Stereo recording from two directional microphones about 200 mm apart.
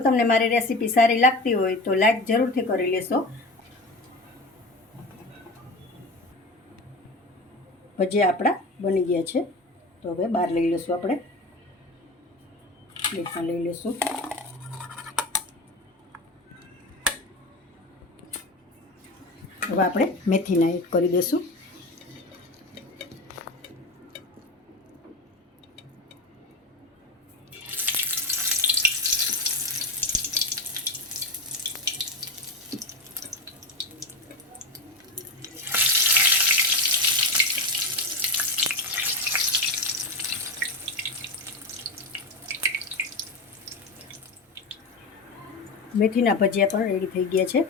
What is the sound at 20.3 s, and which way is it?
Speech, 40° left (ahead or behind).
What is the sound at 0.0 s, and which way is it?
Speech, 45° left (ahead or behind).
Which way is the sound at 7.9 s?
45° left (ahead or behind).